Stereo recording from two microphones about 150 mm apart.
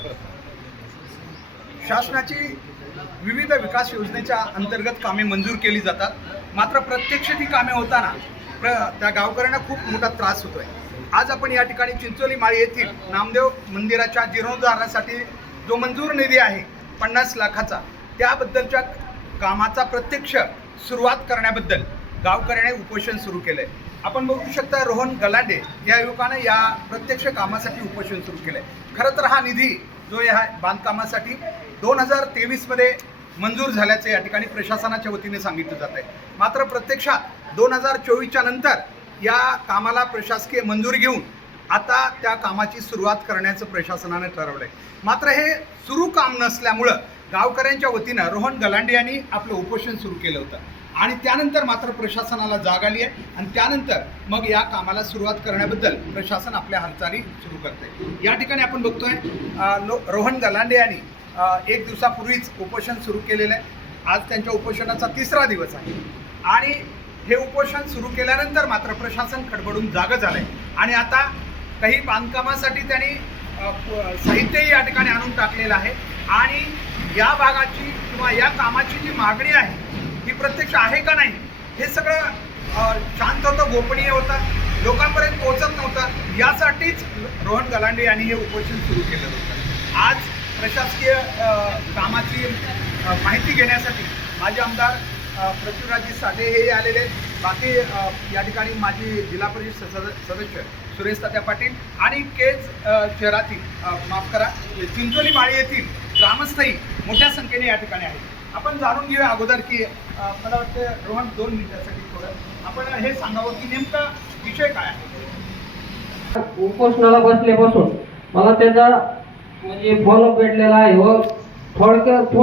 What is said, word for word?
शासनाची विविध विकास योजनेच्या अंतर्गत कामे मंजूर केली जातात, मात्र प्रत्यक्ष ती कामे होताना प्र त्या गावकऱ्यांना खूप मोठा त्रास होतोय। आज आपण या ठिकाणी चिंचोली माळी येथील नामदेव मंदिराच्या जीर्णोद्धारासाठी जो मंजूर निधी आहे पन्नास लाखाचा, त्याबद्दलच्या कामाचा प्रत्यक्ष सुरुवात करण्याबद्दल गावकऱ्याने उपोषण सुरू केलं आहे। आपण बघू शकता रोहन गलांडे या युवकाने या प्रत्यक्ष कामासाठी उपोषण सुरू केलं आहे। खरं तर हा निधी जो या बांधकामासाठी दोन हजार तेवीसमध्ये मंजूर झाल्याचं या ठिकाणी प्रशासनाच्या वतीने सांगितलं जात आहे, मात्र प्रत्यक्षात दोन हजार चोवीसच्या नंतर या कामाला प्रशासकीय मंजुरी घेऊन आता त्या कामाची सुरुवात करण्याचं प्रशासनाने ठरवलं आहे। मात्र हे सुरू काम नसल्यामुळं गावकऱ्यांच्या वतीनं रोहन गलांडे यांनी आपलं उपोषण सुरू केलं होतं आणि त्यानंतर मात्र प्रशासनाला जाग आली आहे आणि त्यानंतर मग या कामाला सुरुवात करण्याबद्दल प्रशासन आपल्या हालचाली सुरू करते। या ठिकाणी आपण बघतोय रोहन गलांडे यांनी एक दिवसापूर्वीच उपोषण सुरू केलेलं आहे। आज त्यांच्या उपोषणाचा तिसरा दिवस आहे आणि हे उपोषण सुरू केल्यानंतर मात्र प्रशासन खडबडून जागं झालं आहे आणि आता काही बांधकामासाठी त्यांनी साहित्यही या ठिकाणी आणून टाकलेलं आहे आणि या भागाची किंवा या कामाची जी मागणी आहे ही प्रत्यक्ष आहे का नाही हे सगळं शांत होतं, गोपनीय होतं, लोकांपर्यंत पोहोचत नव्हतं। यासाठीच रोहन गलांडे यांनी हे उपोषण सुरू केलं होतं। आज प्रशासकीय कामाची माहिती घेण्यासाठी माजी आमदार पृथ्वीराज साठे हे आलेले आहेत, बाकी या ठिकाणी माजी जिल्हा परिषद सदस्य सुरेश तात्या पाटील आणि केज शहरातील माफ करा चिंचोली माळी येथील ग्रामस्थही मोठ्या संख्येने या ठिकाणी आहेत। आपण जाणून घेऊया अगोदर की मला वाटतं रोहन दोन मिनिटासाठी थोडं आपण हे सांगावं की नेमका विषय काय आहे। उपोषणाला बसल्यापासून मला त्याचा म्हणजे फॉलो भेटलेला आहे व थोडक्यात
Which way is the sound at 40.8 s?
5° right (ahead or behind).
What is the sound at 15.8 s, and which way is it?
A man's voice, 5° right (ahead or behind).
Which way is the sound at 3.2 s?
10° right (ahead or behind).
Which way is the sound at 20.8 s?
5° left (ahead or behind).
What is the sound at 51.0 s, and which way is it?
A man's voice, 45° left (ahead or behind).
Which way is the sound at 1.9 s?
10° right (ahead or behind).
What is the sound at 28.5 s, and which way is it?
A man's voice, 20° right (ahead or behind).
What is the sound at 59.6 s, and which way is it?
A man's voice, 5° right (ahead or behind).